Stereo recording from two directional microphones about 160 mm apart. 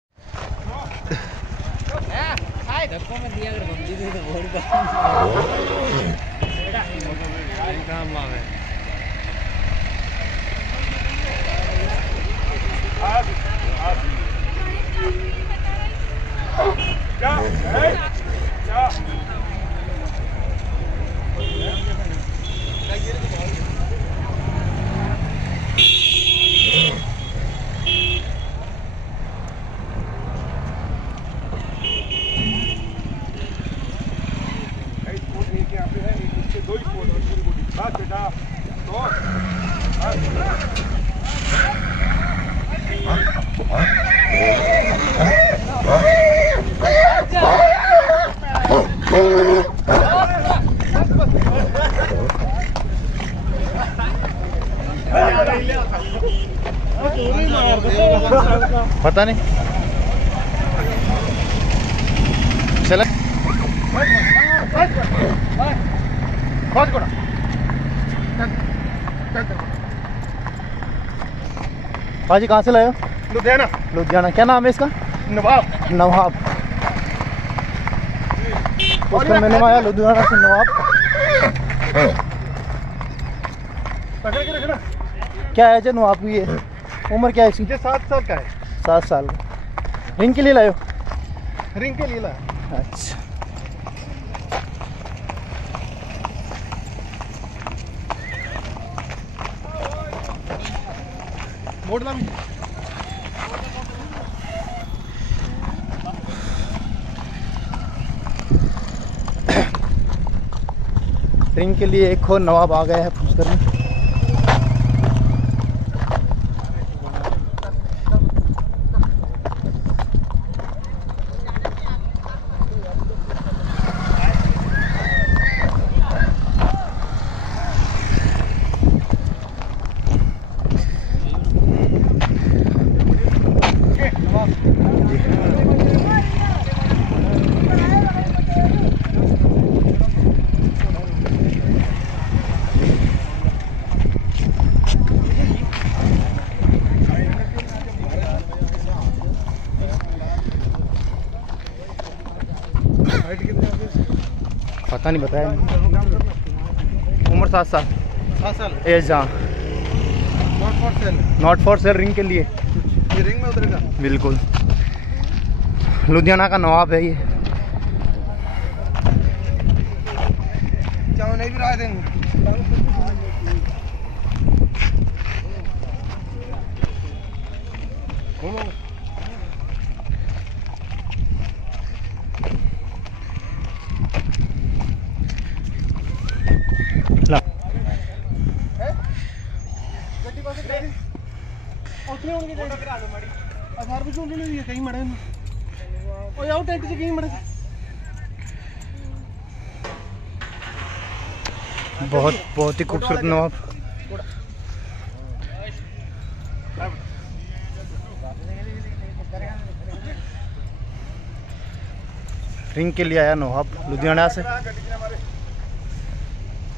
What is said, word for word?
पता नहीं चला भाजी कहाँ से लाए हो? लुधियाना। लुधियाना। क्या नाम है इसका? नवाब। नवाब। उसका मैंने आया लुधियाना से नवाब। पकड़ के रखना। क्या है जो नवाब की है? उम्र क्या है इसकी? सात साल का है। सात साल का। रिंग के लिए लाए हो? रिंग के लिए लाया। अच्छा। मोड़ ला रिंग के लिए एक और नवाब आ गया है फुसकर में। पता नहीं बताया। उम्र सात साल। सात साल एज। हाँ। Not for sale. Not for sale. Ring के लिए। ये रिंग में उतरेगा। बिल्कुल। लुधियाना का नवाब है ये। चाहो नहीं भी राय देंगे। कहीं मड़े आओ टेंट से कहीं मड़े। बहुत बहुत ही खूबसूरत नवाब। रिंग के लिए आया नवाब लुधियाना से।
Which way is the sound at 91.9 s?
15° left (ahead or behind).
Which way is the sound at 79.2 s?
Centre (ahead or behind).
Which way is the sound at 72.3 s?
5° right (ahead or behind).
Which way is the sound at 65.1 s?
35° left (ahead or behind).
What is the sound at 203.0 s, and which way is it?
Speech, 15° left (ahead or behind).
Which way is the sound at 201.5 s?
5° left (ahead or behind).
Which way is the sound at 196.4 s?
Centre (ahead or behind).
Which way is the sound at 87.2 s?
10° right (ahead or behind).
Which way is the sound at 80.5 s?
15° left (ahead or behind).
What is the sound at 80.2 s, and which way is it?
Speech, 15° left (ahead or behind).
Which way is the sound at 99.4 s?
5° left (ahead or behind).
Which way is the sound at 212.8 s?
Centre (ahead or behind).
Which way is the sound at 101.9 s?
5° left (ahead or behind).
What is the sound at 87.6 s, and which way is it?
Speech, centre (ahead or behind).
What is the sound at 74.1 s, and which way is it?
Speech, 5° right (ahead or behind).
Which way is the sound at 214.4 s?
15° left (ahead or behind).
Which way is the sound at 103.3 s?
Centre (ahead or behind).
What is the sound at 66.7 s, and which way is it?
Speech, 30° left (ahead or behind).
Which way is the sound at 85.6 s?
Centre (ahead or behind).